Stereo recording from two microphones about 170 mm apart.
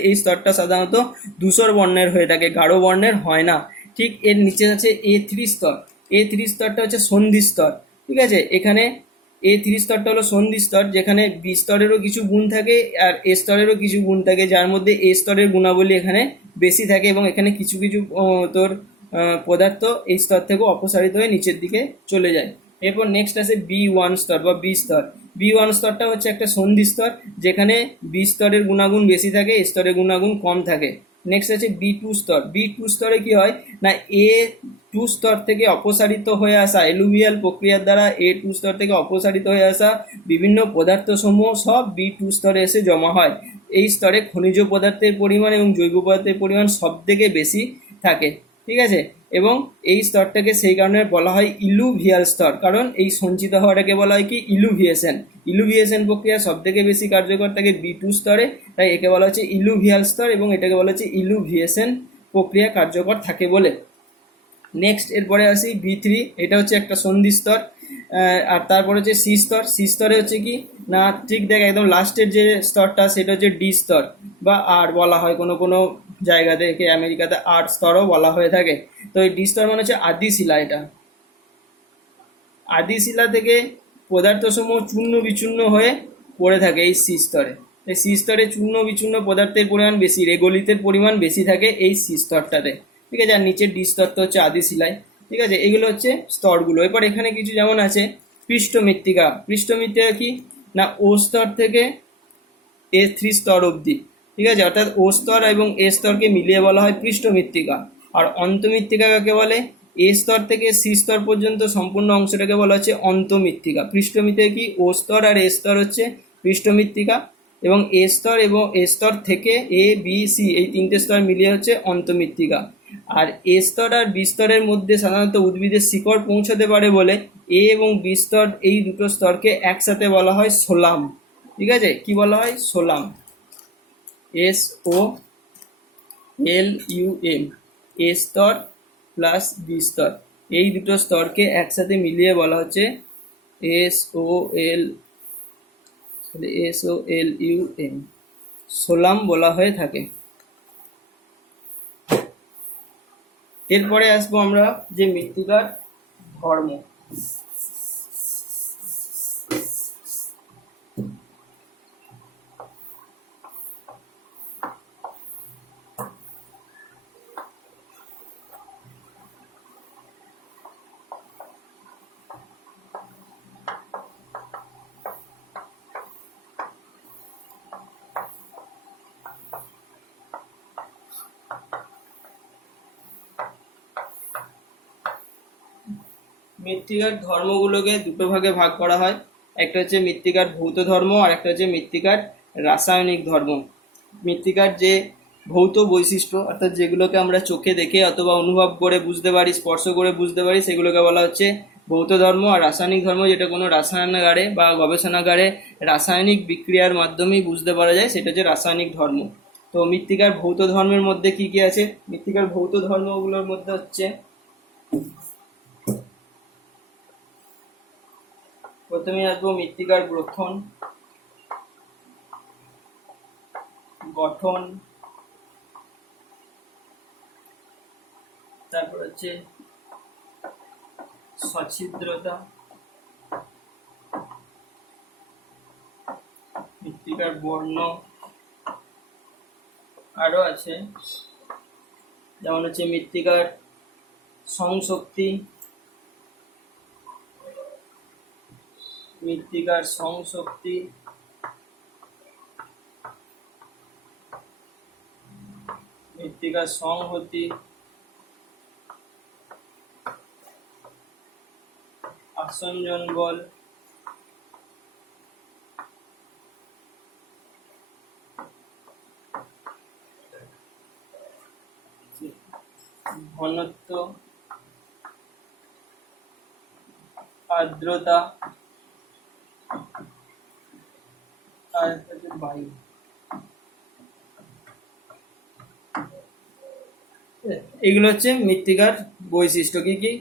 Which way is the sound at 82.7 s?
90° left.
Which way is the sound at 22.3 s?
90° left.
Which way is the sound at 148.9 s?
65° left (ahead or behind).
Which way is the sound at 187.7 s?
90° left.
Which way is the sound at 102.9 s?
75° left (ahead or behind).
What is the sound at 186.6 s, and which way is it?
Speech, 65° left (ahead or behind).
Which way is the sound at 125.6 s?
70° left (ahead or behind).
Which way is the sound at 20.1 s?
80° left.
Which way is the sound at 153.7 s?
90° left.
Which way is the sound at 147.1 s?
90° left.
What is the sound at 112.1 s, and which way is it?
Speech, 85° left.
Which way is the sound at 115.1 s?
80° left.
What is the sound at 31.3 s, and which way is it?
Speech, 90° left.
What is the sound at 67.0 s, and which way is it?
Speech, 85° left.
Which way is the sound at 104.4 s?
90° left.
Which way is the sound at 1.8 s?
90° left.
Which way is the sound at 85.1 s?
90° left.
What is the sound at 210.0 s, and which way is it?
Speech, 70° left (ahead or behind).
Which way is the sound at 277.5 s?
20° left (ahead or behind).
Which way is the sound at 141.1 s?
80° left.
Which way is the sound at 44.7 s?
90° left.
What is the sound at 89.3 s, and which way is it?
Speech, 90° left.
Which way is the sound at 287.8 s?
80° left.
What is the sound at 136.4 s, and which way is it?
Speech, 90° left.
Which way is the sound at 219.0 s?
50° left (ahead or behind).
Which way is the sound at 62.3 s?
90° left.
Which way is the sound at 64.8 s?
90° left.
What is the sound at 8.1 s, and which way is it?
Speech, 90° left.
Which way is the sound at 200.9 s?
65° left (ahead or behind).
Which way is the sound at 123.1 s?
90° left.